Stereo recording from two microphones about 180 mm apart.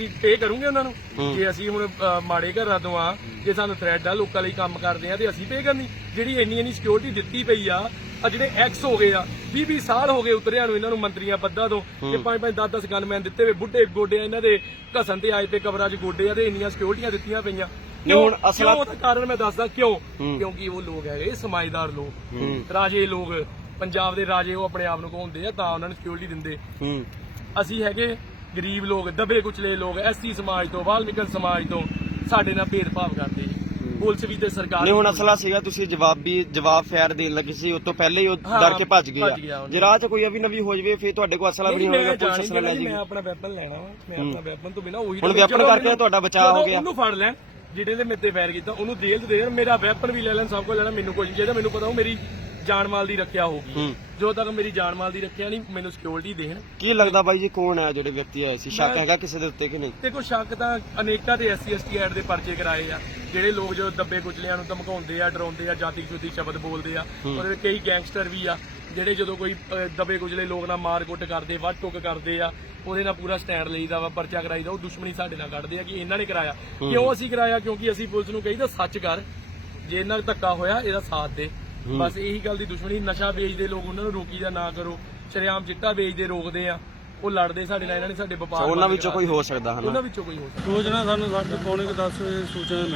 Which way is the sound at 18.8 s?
25° right (ahead or behind).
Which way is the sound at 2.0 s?
25° right (ahead or behind).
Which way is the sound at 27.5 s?
25° right (ahead or behind).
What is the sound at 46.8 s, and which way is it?
A man's voice, 30° right (ahead or behind).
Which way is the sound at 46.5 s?
40° right (ahead or behind).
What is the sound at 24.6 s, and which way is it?
Speech, centre (ahead or behind).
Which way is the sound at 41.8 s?
25° right (ahead or behind).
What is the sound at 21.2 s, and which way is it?
Speech, 20° right (ahead or behind).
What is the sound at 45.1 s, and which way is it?
Speech, 40° right (ahead or behind).